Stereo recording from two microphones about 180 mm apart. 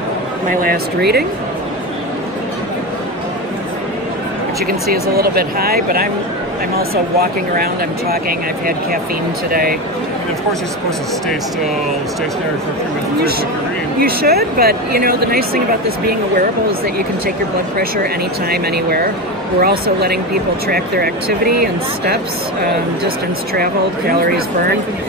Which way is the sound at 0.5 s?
55° right (ahead or behind).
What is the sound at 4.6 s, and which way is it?
Speech, 60° right (ahead or behind).